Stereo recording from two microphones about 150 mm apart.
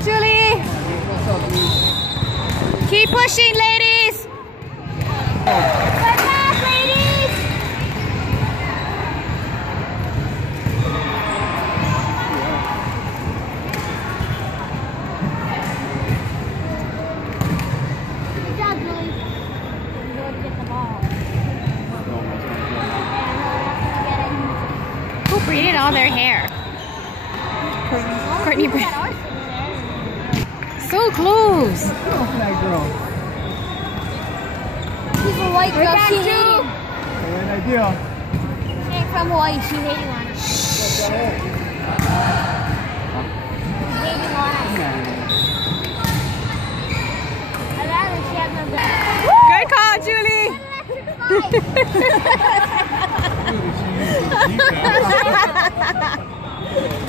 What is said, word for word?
Julie! Keep pushing, ladies! Good luck, ladies! Good job, Julie. I'm going to get the ball. Who braided all their hair? Courtney braided. So close. Oh, that girl. She's a white girl. She hated. Great idea. She ain't from Hawaii. She hated on us. Shh. Hating on us. I'd rather she had no gun. Good call, Julie. Electric slide.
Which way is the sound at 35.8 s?
60° left (ahead or behind).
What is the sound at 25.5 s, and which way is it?
Speech, 10° left (ahead or behind).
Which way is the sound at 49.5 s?
10° left (ahead or behind).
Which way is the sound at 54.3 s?
25° left (ahead or behind).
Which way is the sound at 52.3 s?
25° left (ahead or behind).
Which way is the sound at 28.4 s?
10° left (ahead or behind).